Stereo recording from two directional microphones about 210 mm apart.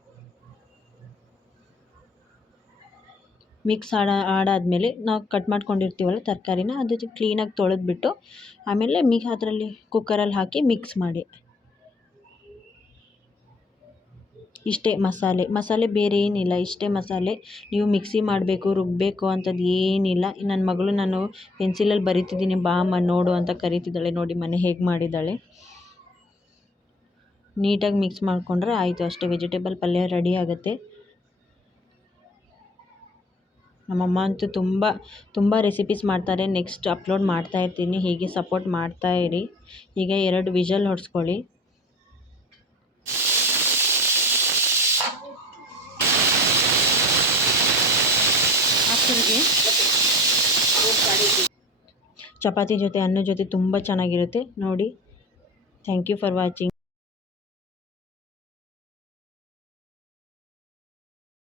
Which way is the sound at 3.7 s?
5° left (ahead or behind).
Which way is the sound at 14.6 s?
5° left (ahead or behind).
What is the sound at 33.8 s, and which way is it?
Speech, 5° right (ahead or behind).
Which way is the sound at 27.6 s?
Centre (ahead or behind).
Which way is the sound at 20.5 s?
Centre (ahead or behind).